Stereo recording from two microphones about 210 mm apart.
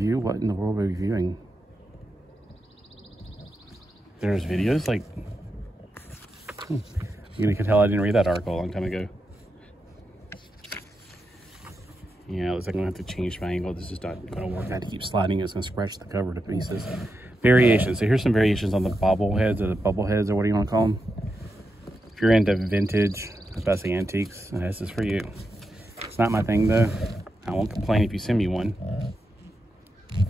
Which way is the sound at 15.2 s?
20° right (ahead or behind).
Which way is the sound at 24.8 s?
Centre (ahead or behind).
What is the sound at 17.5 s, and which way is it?
Speech, 10° right (ahead or behind).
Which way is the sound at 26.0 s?
15° right (ahead or behind).